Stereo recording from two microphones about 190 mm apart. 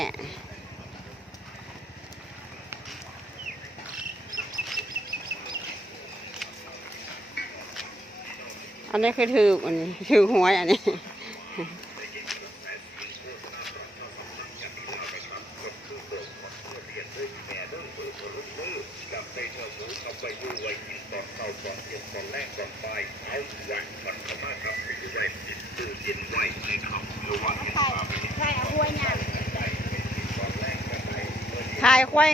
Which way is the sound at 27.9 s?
45° left (ahead or behind).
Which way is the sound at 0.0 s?
Centre (ahead or behind).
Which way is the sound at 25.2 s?
65° left (ahead or behind).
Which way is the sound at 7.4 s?
60° left (ahead or behind).